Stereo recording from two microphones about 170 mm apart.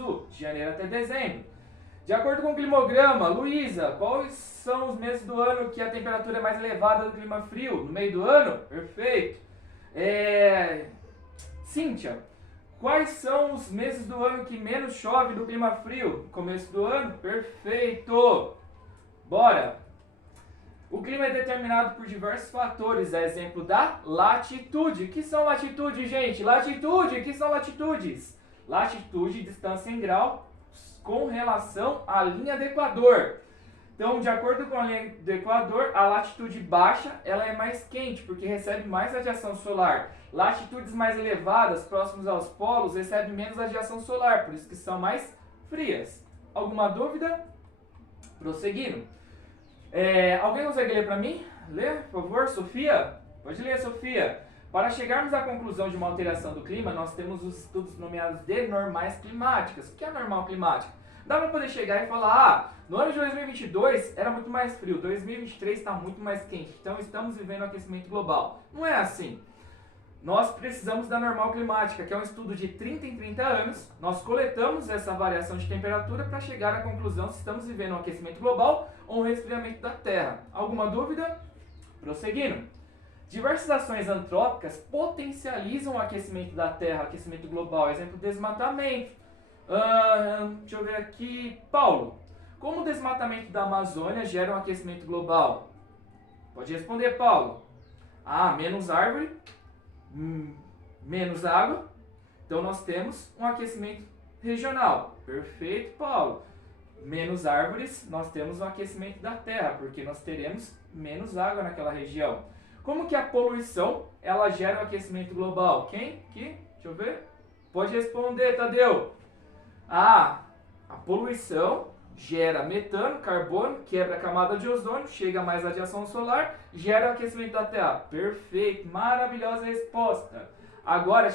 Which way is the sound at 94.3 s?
20° right (ahead or behind).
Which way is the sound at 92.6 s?
20° right (ahead or behind).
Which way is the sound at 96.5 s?
20° right (ahead or behind).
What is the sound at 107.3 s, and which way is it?
Speech, 15° right (ahead or behind).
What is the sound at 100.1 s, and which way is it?
Speech, 20° right (ahead or behind).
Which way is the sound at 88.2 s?
20° right (ahead or behind).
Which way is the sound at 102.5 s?
20° right (ahead or behind).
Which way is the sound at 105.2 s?
20° right (ahead or behind).